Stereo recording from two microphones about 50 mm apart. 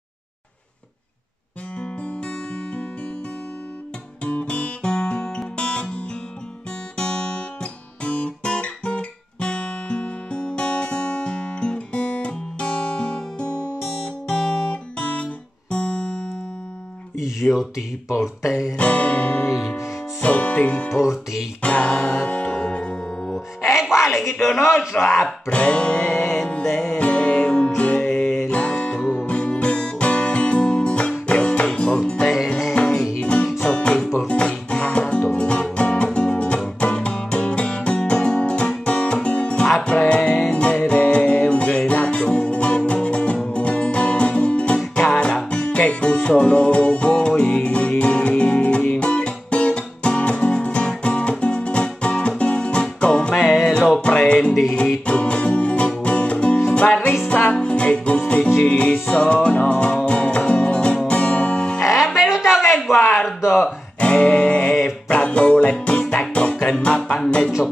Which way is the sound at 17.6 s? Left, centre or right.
Centre.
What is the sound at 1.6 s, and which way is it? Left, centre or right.
Guitar, left.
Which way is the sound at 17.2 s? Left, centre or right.
Centre.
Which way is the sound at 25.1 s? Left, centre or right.
Left.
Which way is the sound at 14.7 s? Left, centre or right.
Left.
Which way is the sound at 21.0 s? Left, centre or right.
Centre.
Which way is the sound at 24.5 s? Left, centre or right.
Left.